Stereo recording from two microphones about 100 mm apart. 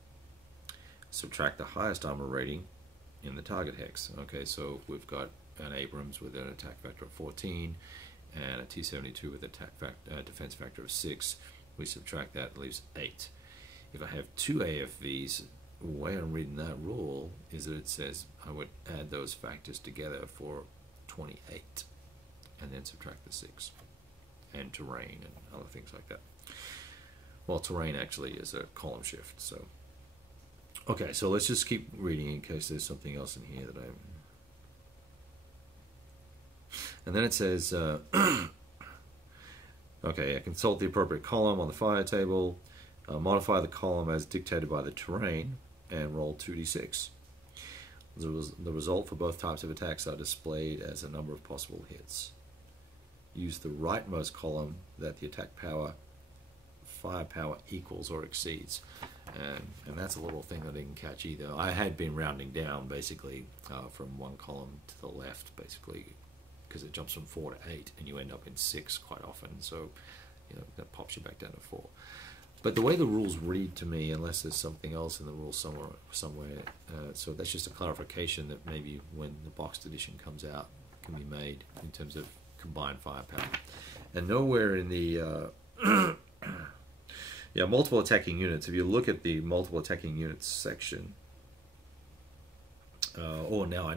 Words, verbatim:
subtract the highest armor rating in the target hex. Okay, so we've got an Abrams with an attack factor of fourteen and a T seventy-two with an attack fact, uh, defense factor of six. We subtract that, it leaves eight. If I have two A F Vs, the way I'm reading that rule is that it says I would add those factors together for twenty-eight and then subtract the six, and terrain and other things like that. Well, terrain actually is a column shift. So, okay, so let's just keep reading in case there's something else in here that I. And then it says, uh, okay, I consult the appropriate column on the fire table, uh, modify the column as dictated by the terrain, and roll two d six. The, res the result for both types of attacks are displayed as a number of possible hits. Use the rightmost column that the attack power, firepower equals or exceeds. And, and that's a little thing I didn't catch either. I had been rounding down basically uh, from one column to the left, basically, because it jumps from four to eight, and you end up in six quite often. So, you know, that pops you back down to four. But the way the rules read to me, unless there's something else in the rules somewhere, somewhere, uh, so that's just a clarification that maybe when the boxed edition comes out, can be made in terms of combined firepower. And nowhere in the uh, yeah multiple attacking units, if you look at the multiple attacking units section, uh, or now I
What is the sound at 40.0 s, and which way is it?
Speech, 35° right (ahead or behind).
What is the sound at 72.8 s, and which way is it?
Speech, 40° right (ahead or behind).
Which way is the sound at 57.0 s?
35° right (ahead or behind).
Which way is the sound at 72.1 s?
35° right (ahead or behind).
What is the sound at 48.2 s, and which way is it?
Speech, 35° right (ahead or behind).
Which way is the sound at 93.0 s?
35° right (ahead or behind).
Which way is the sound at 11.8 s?
25° right (ahead or behind).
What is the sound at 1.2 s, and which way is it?
Speech, 35° right (ahead or behind).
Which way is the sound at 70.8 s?
30° right (ahead or behind).